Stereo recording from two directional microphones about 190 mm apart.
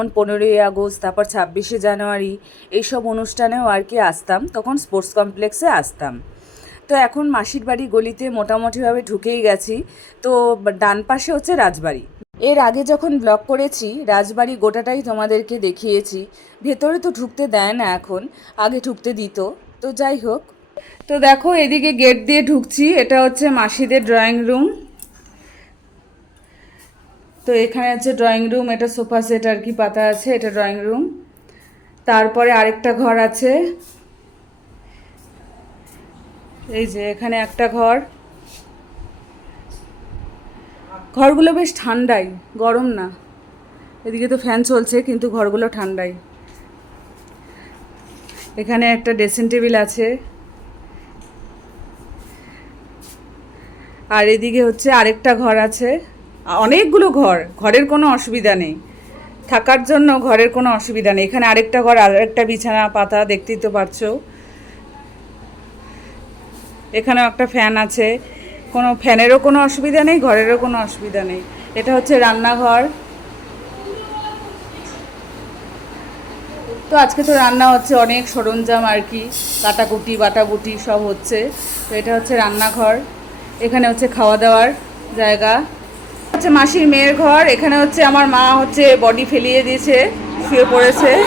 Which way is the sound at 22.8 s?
15° right (ahead or behind).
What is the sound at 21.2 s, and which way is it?
Speech, 10° right (ahead or behind).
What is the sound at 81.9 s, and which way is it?
Speech, 10° right (ahead or behind).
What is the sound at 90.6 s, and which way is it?
Speech, centre (ahead or behind).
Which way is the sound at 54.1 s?
10° right (ahead or behind).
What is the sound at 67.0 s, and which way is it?
A woman's voice, 5° right (ahead or behind).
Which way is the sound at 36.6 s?
Centre (ahead or behind).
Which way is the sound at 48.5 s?
15° right (ahead or behind).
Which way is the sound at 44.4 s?
25° right (ahead or behind).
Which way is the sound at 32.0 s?
15° right (ahead or behind).